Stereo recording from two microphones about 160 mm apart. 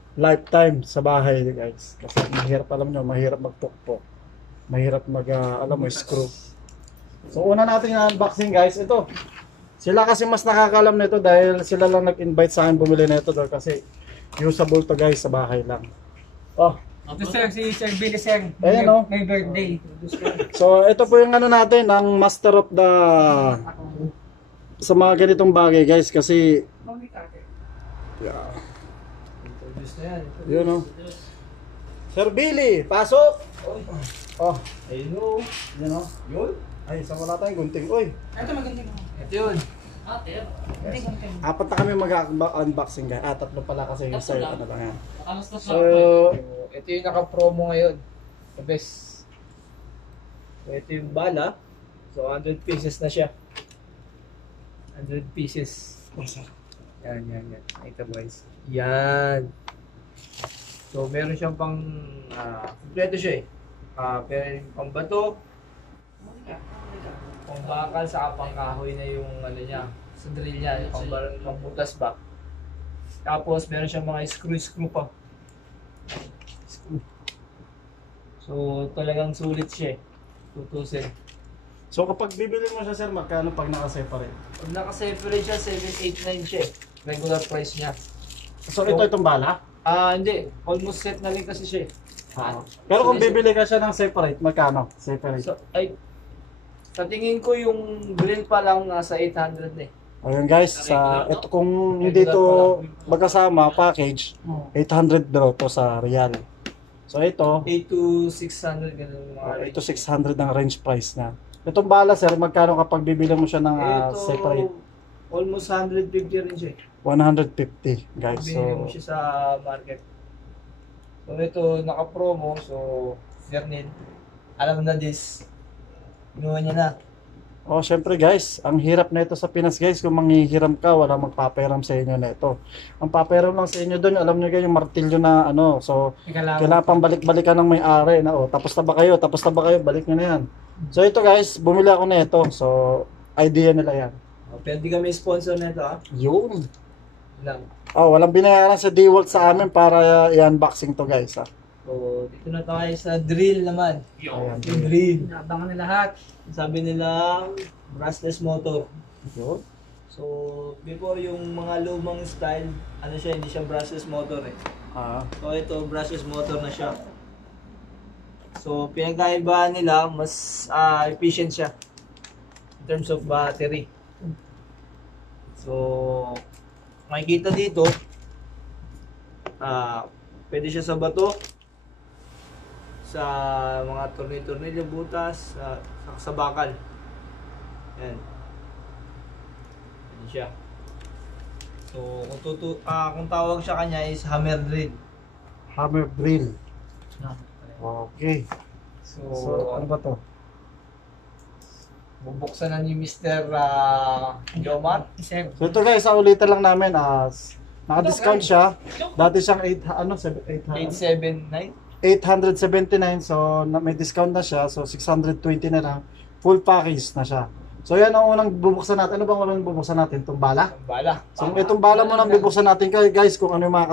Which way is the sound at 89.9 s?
20° left (ahead or behind).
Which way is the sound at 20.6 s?
25° left (ahead or behind).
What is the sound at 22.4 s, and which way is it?
Speech, 50° left (ahead or behind).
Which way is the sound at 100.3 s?
30° left (ahead or behind).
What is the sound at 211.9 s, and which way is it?
Speech, 25° left (ahead or behind).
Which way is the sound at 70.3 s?
20° left (ahead or behind).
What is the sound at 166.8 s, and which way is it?
Speech, 5° right (ahead or behind).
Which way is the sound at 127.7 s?
35° left (ahead or behind).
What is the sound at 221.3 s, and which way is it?
Speech, 25° left (ahead or behind).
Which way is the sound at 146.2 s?
35° left (ahead or behind).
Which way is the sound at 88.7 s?
40° left (ahead or behind).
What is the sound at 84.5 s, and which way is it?
Speech, 15° left (ahead or behind).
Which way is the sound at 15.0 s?
25° left (ahead or behind).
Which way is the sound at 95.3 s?
15° left (ahead or behind).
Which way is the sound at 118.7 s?
15° left (ahead or behind).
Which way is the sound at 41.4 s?
20° left (ahead or behind).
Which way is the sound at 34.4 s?
5° right (ahead or behind).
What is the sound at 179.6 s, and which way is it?
Speech, 15° left (ahead or behind).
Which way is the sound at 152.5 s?
10° left (ahead or behind).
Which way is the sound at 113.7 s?
20° left (ahead or behind).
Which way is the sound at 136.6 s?
35° left (ahead or behind).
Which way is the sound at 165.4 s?
5° left (ahead or behind).